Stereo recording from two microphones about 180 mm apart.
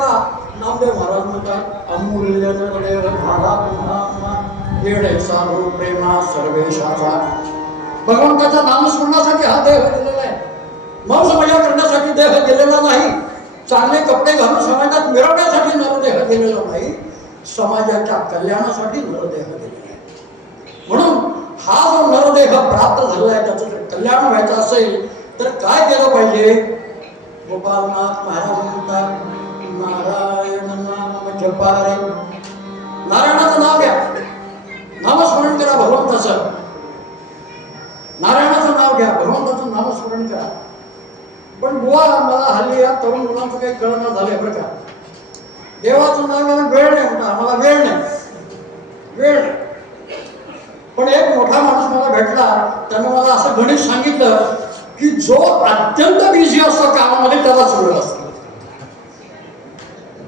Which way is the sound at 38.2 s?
45° right (ahead or behind).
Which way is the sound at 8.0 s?
40° right (ahead or behind).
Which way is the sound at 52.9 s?
45° right (ahead or behind).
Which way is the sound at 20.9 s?
45° right (ahead or behind).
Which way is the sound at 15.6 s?
40° right (ahead or behind).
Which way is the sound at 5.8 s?
45° right (ahead or behind).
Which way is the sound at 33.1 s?
45° right (ahead or behind).